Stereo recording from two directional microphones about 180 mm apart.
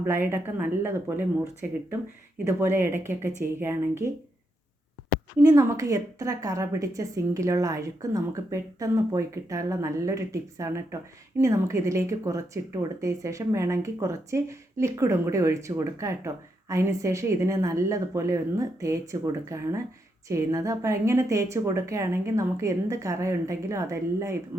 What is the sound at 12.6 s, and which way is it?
A woman's voice, 15° right (ahead or behind).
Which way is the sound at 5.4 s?
20° right (ahead or behind).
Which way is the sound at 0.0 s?
10° right (ahead or behind).